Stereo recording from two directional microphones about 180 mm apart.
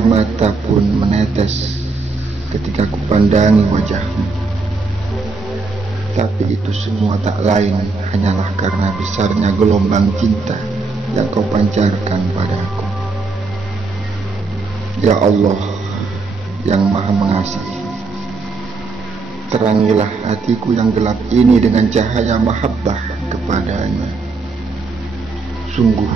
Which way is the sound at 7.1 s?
35° right (ahead or behind).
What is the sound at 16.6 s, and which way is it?
Speech, 35° right (ahead or behind).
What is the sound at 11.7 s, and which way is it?
A man's voice, 35° right (ahead or behind).